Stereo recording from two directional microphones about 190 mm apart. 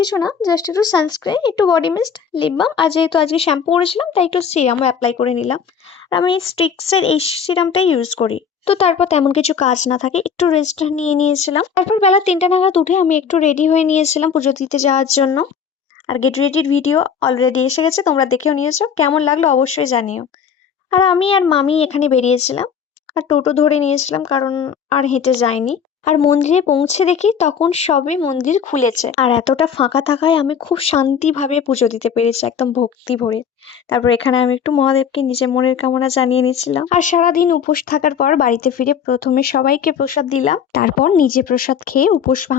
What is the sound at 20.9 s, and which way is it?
Speech, 30° left (ahead or behind).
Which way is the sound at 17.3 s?
90° left.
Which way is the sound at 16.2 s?
90° left.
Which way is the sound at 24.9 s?
35° left (ahead or behind).